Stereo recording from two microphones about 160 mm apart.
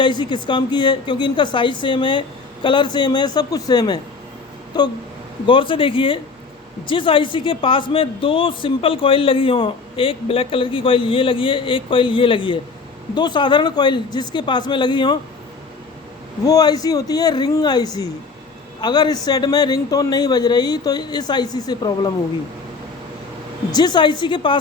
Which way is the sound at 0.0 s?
30° left (ahead or behind).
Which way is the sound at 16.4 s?
25° left (ahead or behind).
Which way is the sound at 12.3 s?
30° left (ahead or behind).